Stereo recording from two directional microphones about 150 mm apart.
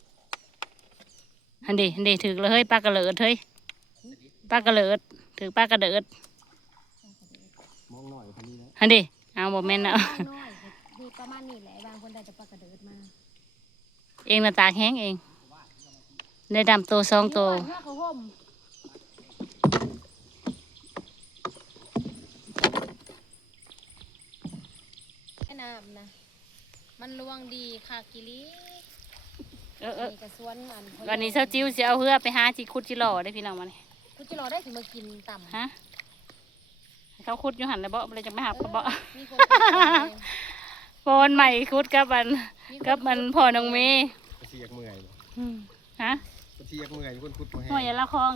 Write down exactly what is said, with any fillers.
อันเดอันเดถือเลยเฮ้ยปลากระเลิดเฮ้ยปลากระเลิดถือปลากระเดิดอันเดเอาโมเมนต์เอาดีประมาณนี้แหละบางคนได้จะปลากระเดิดมาเองน่ะตากแห้งเองได้ดำโตสองโตน้ำนะมันลวงดีค่ะกิลิเออเออวันนี้เช้าจิ้วจะเอาเหือไปหาจีคุดจิหล่อได้พี่น้องมาเนี่ยคุดจิหล่อได้ถึงมากินต่ำฮะเขาคุดอยู่หันแล้วบ่เลยจะไม่หักบ่โฟนใหม่คุดกับมันกับมันพอน้องเมย์เสียกเมื่อยฮะเสียกเมื่อยคนคุดมาให้หัวยันละคอง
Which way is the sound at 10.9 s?
75° left (ahead or behind).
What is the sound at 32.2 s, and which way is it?
Speech, 5° left (ahead or behind).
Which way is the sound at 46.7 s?
25° left (ahead or behind).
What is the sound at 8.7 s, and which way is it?
Speech, 5° left (ahead or behind).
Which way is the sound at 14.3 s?
10° left (ahead or behind).